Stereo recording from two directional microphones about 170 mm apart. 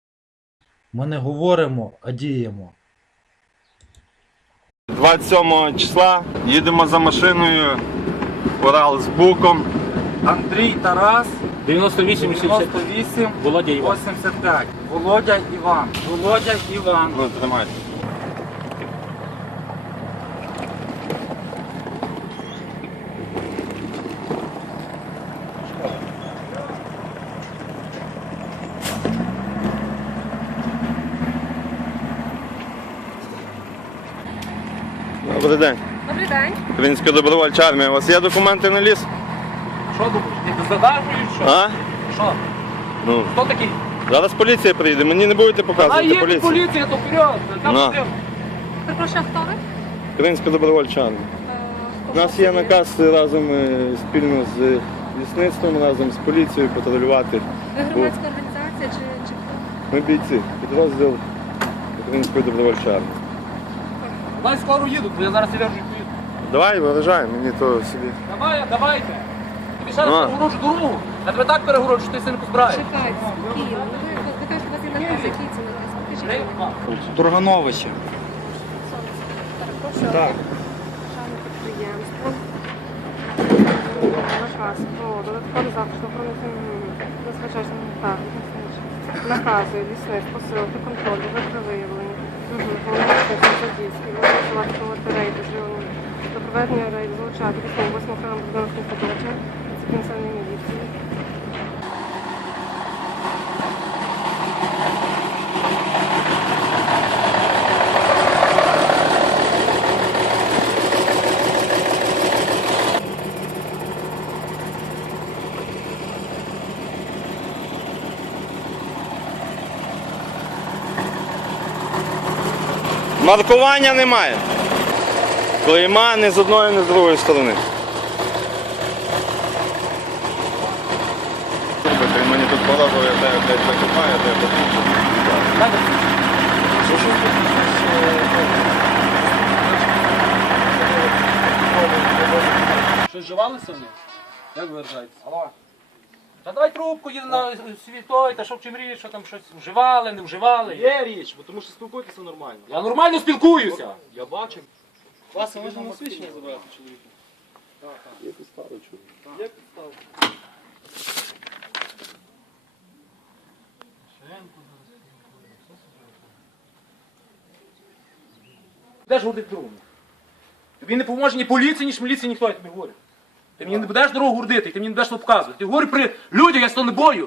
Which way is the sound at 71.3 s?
Centre (ahead or behind).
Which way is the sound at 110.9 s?
50° right (ahead or behind).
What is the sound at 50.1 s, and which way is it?
Speech, 50° left (ahead or behind).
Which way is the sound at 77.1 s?
50° left (ahead or behind).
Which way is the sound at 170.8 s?
10° left (ahead or behind).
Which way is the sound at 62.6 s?
60° left (ahead or behind).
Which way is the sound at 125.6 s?
5° left (ahead or behind).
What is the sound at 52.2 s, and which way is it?
Speech, 55° left (ahead or behind).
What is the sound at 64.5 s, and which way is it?
Speech, 35° right (ahead or behind).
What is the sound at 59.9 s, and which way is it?
Speech, 55° left (ahead or behind).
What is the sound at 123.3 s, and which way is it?
Speech, centre (ahead or behind).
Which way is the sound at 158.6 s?
35° right (ahead or behind).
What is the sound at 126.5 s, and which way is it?
Speech, 15° right (ahead or behind).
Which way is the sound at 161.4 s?
50° left (ahead or behind).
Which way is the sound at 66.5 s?
35° left (ahead or behind).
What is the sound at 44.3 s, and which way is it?
Speech, 35° left (ahead or behind).